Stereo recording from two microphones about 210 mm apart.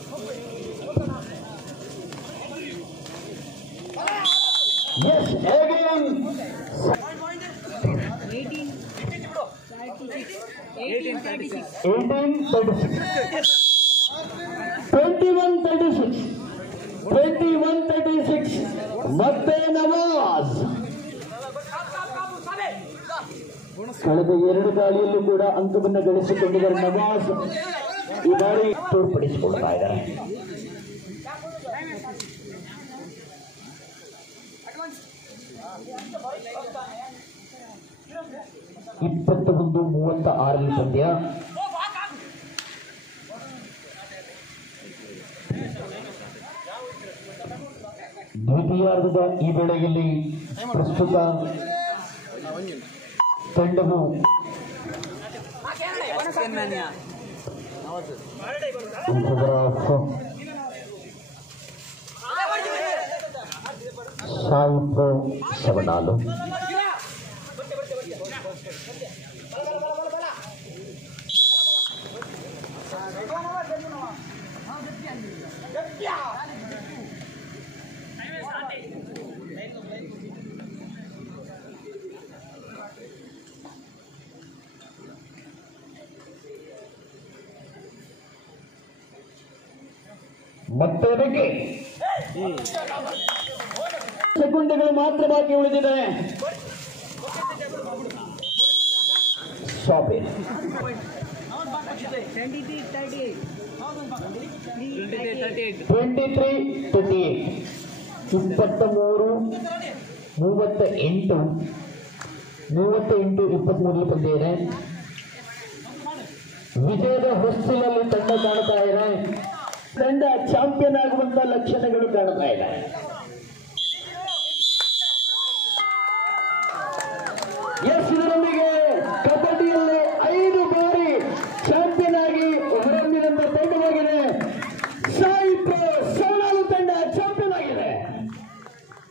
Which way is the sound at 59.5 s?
30° left (ahead or behind).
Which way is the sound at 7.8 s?
50° left (ahead or behind).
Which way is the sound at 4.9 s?
40° left (ahead or behind).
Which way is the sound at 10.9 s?
40° left (ahead or behind).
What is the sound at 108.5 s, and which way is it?
A man's voice, 40° left (ahead or behind).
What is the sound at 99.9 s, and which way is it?
A man's voice, 35° left (ahead or behind).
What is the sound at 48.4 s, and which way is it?
A man's voice, 35° left (ahead or behind).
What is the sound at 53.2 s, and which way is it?
Speech, 35° left (ahead or behind).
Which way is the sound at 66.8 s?
50° left (ahead or behind).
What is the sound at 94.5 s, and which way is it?
A man's voice, 30° left (ahead or behind).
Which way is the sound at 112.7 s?
35° left (ahead or behind).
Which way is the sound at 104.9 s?
40° left (ahead or behind).